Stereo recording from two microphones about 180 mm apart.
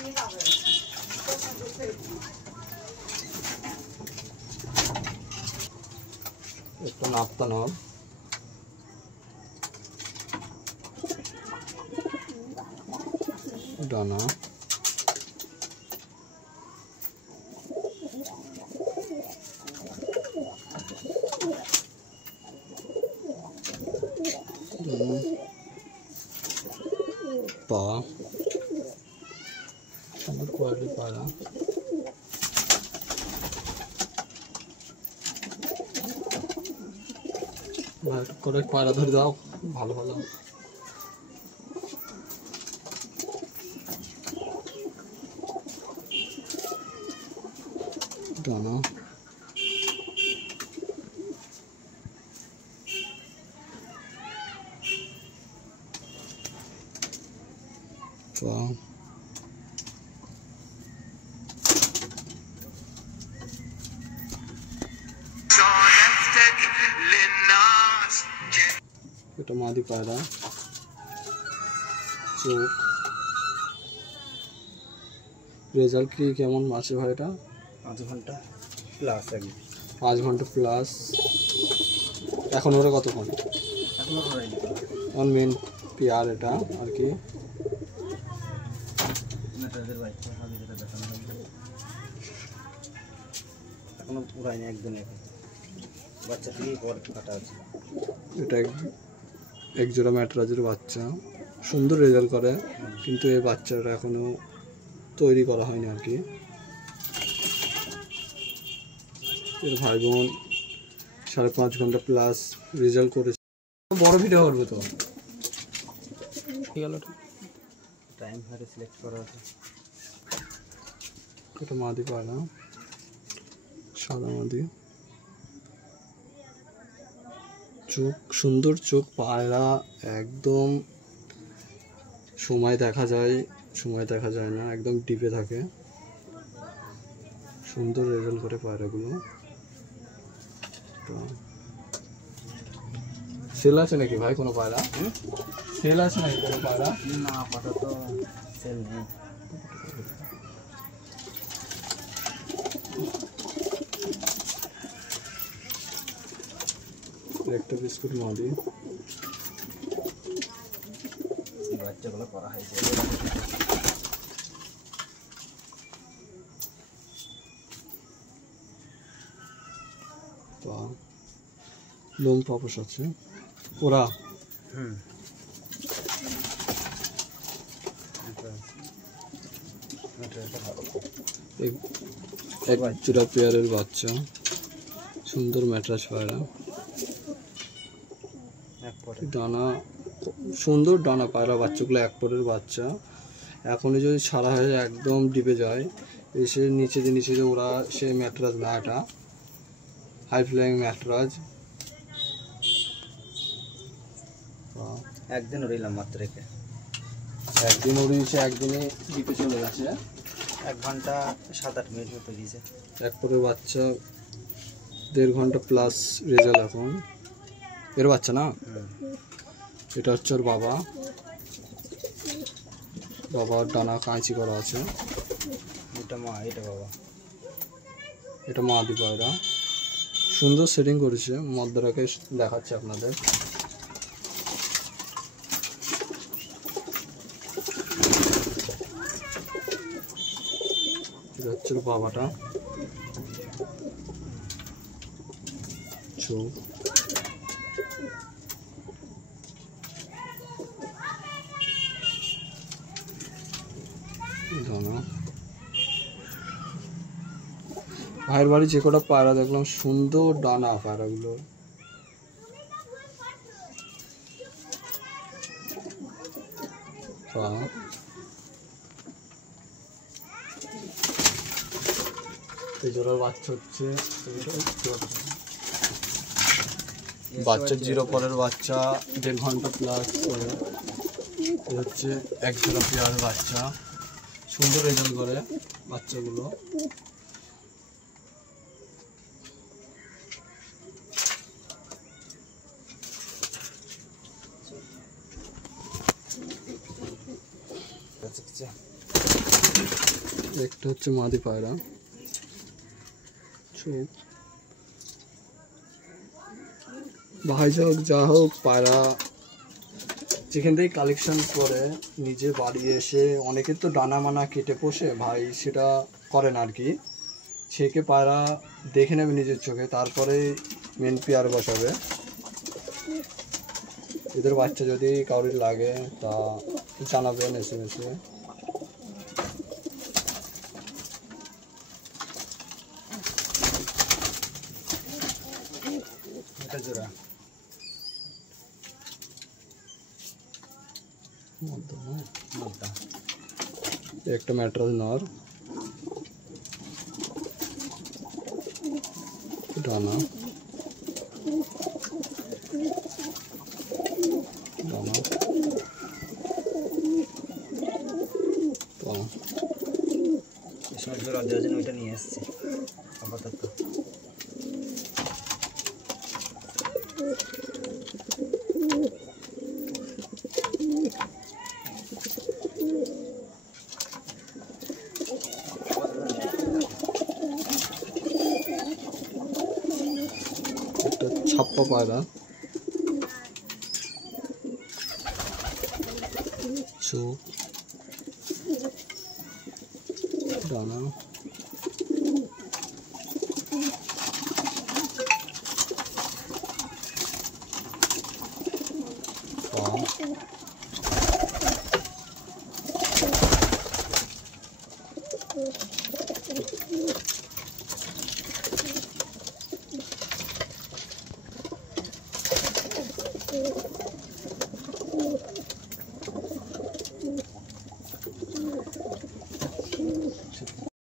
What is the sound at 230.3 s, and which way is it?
Speech, 60° right (ahead or behind).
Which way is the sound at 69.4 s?
40° right (ahead or behind).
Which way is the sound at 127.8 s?
45° right (ahead or behind).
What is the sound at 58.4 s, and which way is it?
Speech, 55° right (ahead or behind).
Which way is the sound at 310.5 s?
55° right (ahead or behind).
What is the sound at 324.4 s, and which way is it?
Speech, 55° right (ahead or behind).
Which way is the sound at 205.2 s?
5° right (ahead or behind).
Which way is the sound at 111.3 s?
55° right (ahead or behind).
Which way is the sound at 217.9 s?
55° right (ahead or behind).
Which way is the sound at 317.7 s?
60° right (ahead or behind).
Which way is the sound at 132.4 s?
55° right (ahead or behind).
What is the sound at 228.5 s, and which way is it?
Speech, 55° right (ahead or behind).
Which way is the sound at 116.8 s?
5° right (ahead or behind).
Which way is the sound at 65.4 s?
50° left (ahead or behind).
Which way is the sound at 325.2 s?
45° right (ahead or behind).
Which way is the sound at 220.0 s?
45° right (ahead or behind).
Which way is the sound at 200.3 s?
55° right (ahead or behind).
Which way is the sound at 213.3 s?
65° right (ahead or behind).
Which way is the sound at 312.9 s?
55° right (ahead or behind).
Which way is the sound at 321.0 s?
55° right (ahead or behind).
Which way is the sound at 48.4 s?
60° right (ahead or behind).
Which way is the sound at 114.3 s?
60° right (ahead or behind).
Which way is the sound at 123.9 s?
50° right (ahead or behind).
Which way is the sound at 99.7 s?
55° right (ahead or behind).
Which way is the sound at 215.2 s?
60° right (ahead or behind).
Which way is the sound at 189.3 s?
35° right (ahead or behind).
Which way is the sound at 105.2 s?
50° right (ahead or behind).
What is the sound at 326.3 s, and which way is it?
Speech, 30° right (ahead or behind).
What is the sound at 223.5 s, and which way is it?
Speech, 50° right (ahead or behind).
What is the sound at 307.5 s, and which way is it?
Speech, 45° right (ahead or behind).